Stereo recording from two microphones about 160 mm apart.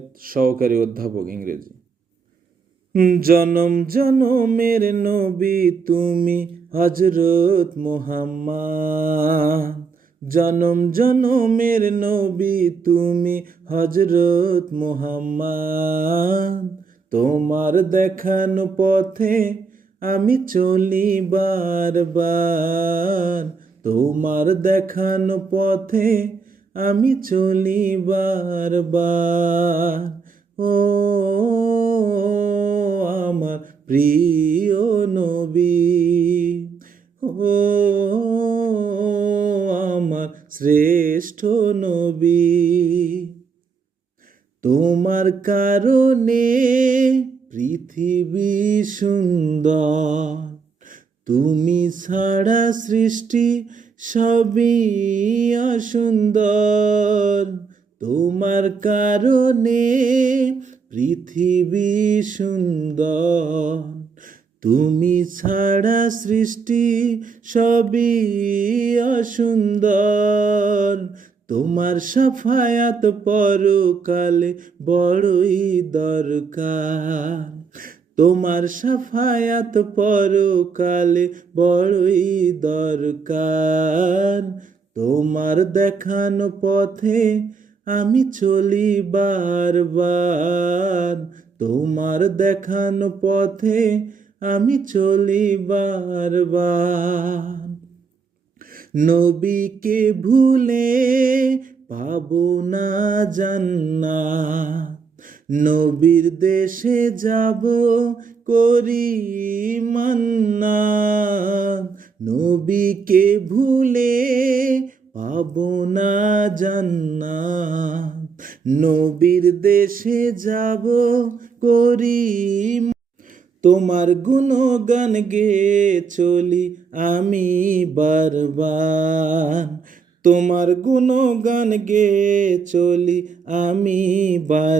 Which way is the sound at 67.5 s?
55° right (ahead or behind).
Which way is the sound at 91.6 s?
55° right (ahead or behind).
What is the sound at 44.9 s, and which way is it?
Mantra, 60° right (ahead or behind).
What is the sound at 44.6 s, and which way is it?
Speech, 60° right (ahead or behind).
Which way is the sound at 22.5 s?
60° right (ahead or behind).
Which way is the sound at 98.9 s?
60° right (ahead or behind).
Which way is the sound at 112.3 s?
60° right (ahead or behind).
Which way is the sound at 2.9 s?
65° right (ahead or behind).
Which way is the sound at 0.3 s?
60° right (ahead or behind).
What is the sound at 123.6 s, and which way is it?
Mantra, 50° right (ahead or behind).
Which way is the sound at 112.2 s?
60° right (ahead or behind).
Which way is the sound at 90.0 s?
55° right (ahead or behind).